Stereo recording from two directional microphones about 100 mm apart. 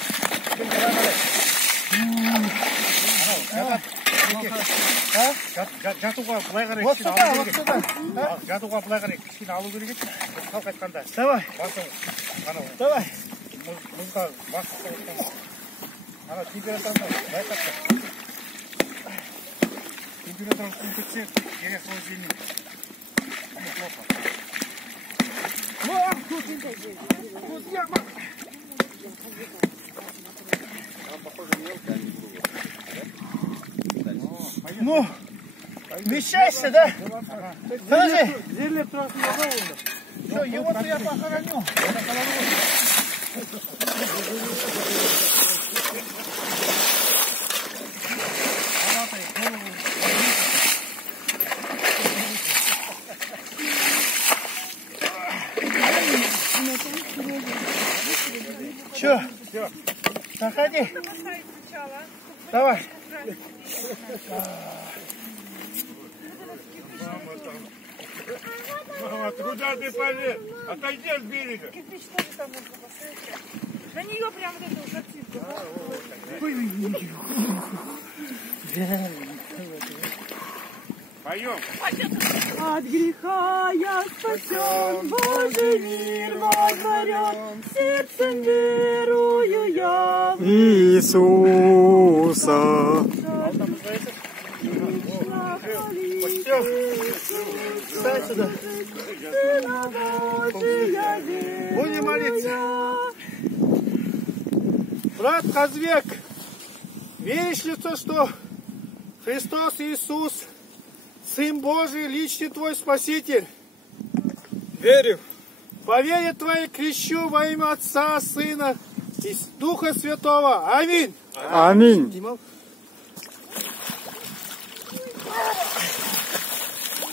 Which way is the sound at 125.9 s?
15° left (ahead or behind).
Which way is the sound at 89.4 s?
30° right (ahead or behind).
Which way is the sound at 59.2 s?
5° left (ahead or behind).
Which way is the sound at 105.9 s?
5° left (ahead or behind).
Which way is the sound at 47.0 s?
15° left (ahead or behind).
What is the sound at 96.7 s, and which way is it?
Splash, centre (ahead or behind).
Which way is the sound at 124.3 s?
Centre (ahead or behind).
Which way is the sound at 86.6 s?
20° left (ahead or behind).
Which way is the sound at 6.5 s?
15° right (ahead or behind).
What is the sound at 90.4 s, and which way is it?
Mantra, 5° right (ahead or behind).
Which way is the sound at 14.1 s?
15° left (ahead or behind).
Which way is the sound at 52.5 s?
15° left (ahead or behind).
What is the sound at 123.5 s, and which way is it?
Boat, 20° left (ahead or behind).